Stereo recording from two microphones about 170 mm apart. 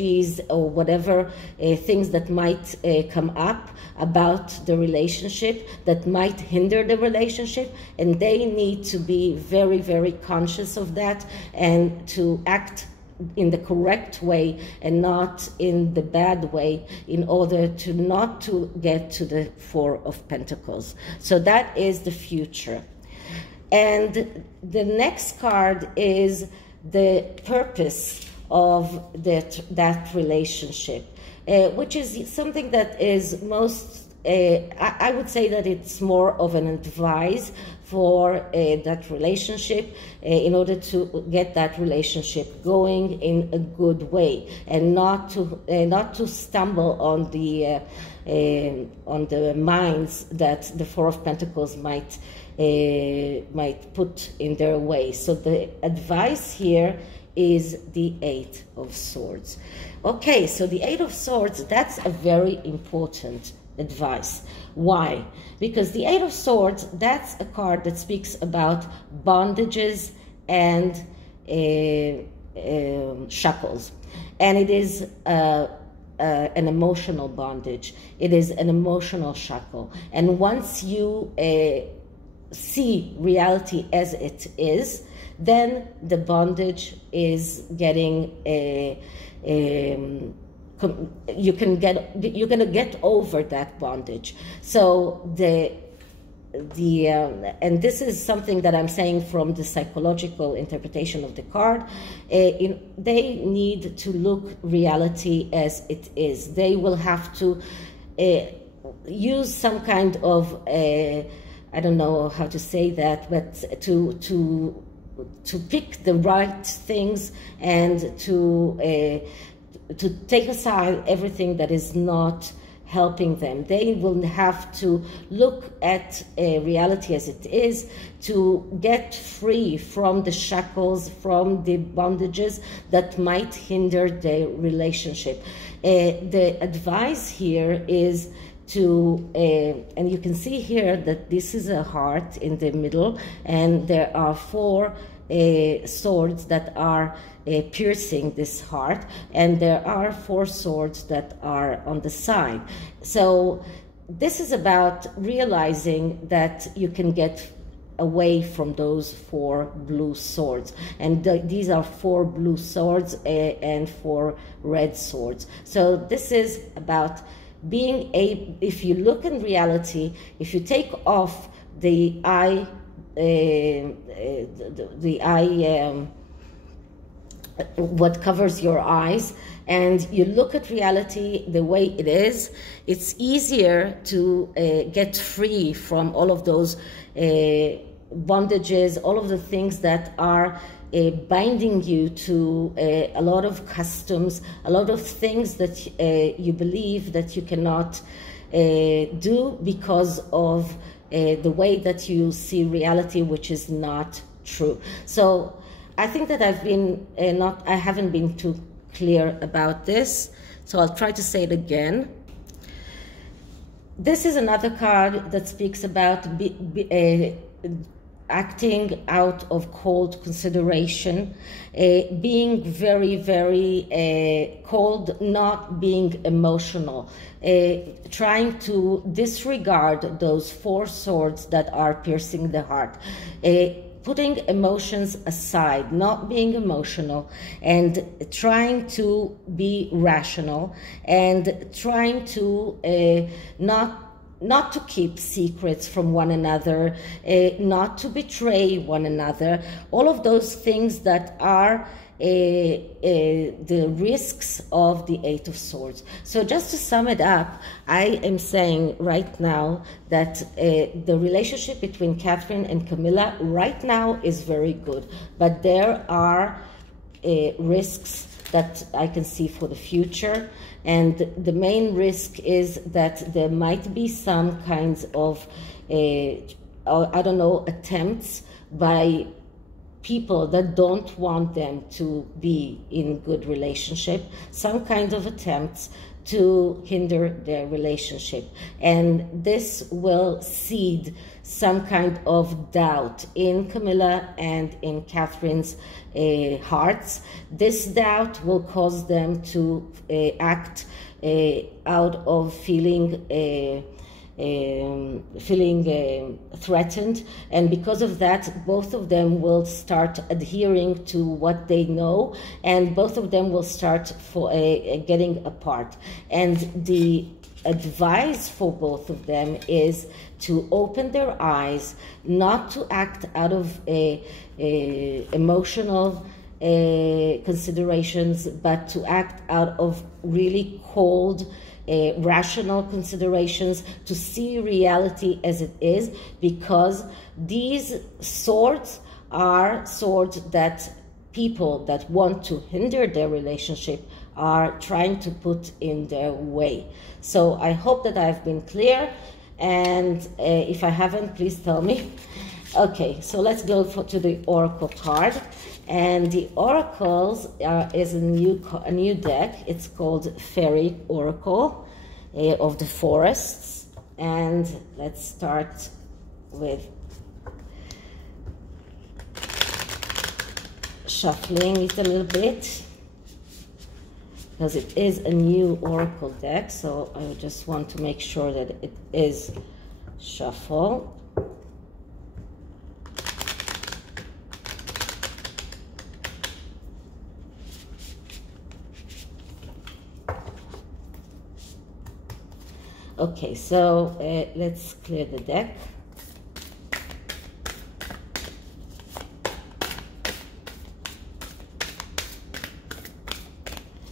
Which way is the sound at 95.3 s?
45° left (ahead or behind).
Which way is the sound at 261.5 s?
45° left (ahead or behind).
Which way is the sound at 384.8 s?
10° left (ahead or behind).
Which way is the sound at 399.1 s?
10° left (ahead or behind).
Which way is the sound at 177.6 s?
45° left (ahead or behind).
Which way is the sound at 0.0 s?
45° left (ahead or behind).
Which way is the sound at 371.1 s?
40° left (ahead or behind).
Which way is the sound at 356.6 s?
45° left (ahead or behind).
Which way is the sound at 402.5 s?
10° left (ahead or behind).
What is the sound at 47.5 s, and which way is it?
Speech, 45° left (ahead or behind).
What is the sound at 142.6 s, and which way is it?
A woman's voice, 45° left (ahead or behind).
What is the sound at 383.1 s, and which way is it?
Crumpling, 10° left (ahead or behind).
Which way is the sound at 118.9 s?
45° left (ahead or behind).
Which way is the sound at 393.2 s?
40° left (ahead or behind).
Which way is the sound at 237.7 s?
50° left (ahead or behind).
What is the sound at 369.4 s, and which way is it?
Computer keyboard, 10° left (ahead or behind).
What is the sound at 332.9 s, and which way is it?
A woman's voice, 45° left (ahead or behind).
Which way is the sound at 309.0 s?
45° left (ahead or behind).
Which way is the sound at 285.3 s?
40° left (ahead or behind).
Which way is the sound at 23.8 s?
50° left (ahead or behind).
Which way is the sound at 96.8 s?
45° left (ahead or behind).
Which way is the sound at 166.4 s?
45° left (ahead or behind).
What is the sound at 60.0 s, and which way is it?
A woman's voice, 50° left (ahead or behind).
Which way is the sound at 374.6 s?
40° left (ahead or behind).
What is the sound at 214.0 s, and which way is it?
A woman's voice, 45° left (ahead or behind).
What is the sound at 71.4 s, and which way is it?
A man's voice, 40° left (ahead or behind).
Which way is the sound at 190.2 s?
50° left (ahead or behind).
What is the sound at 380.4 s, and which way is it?
Speech, 40° left (ahead or behind).